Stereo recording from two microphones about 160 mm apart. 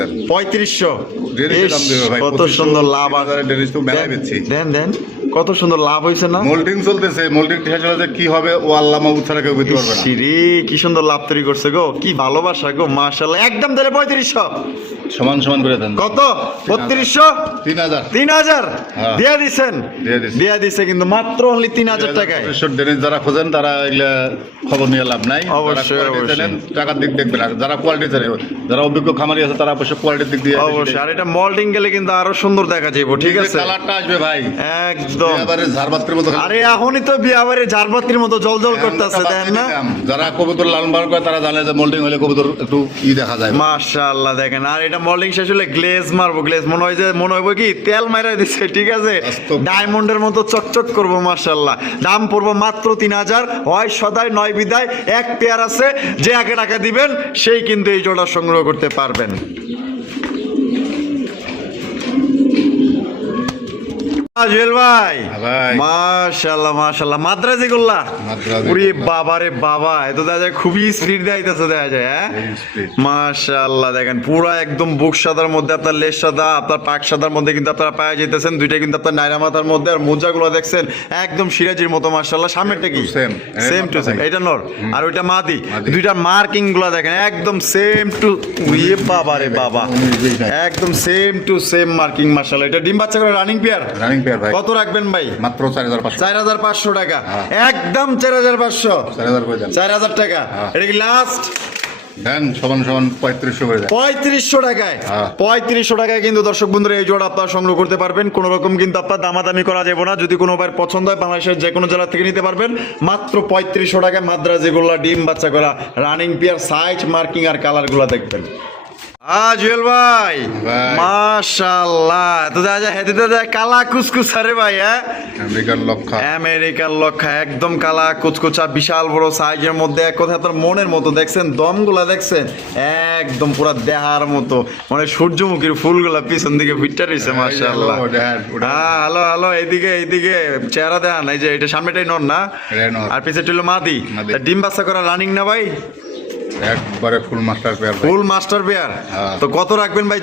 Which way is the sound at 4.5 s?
35° left (ahead or behind).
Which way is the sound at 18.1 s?
20° left (ahead or behind).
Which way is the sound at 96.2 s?
30° left (ahead or behind).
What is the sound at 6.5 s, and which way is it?
A man's voice, 10° right (ahead or behind).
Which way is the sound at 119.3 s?
Centre (ahead or behind).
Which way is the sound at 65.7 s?
25° left (ahead or behind).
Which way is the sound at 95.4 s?
10° right (ahead or behind).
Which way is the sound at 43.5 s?
20° left (ahead or behind).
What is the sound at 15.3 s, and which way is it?
A man's voice, 40° right (ahead or behind).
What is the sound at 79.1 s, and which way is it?
A man's voice, 25° left (ahead or behind).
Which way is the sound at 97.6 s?
20° left (ahead or behind).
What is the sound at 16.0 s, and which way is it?
A man's voice, 20° left (ahead or behind).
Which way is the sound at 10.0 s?
25° left (ahead or behind).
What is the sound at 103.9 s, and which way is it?
A man's voice, 35° left (ahead or behind).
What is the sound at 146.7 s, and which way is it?
Speech, 5° right (ahead or behind).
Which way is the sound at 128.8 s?
10° left (ahead or behind).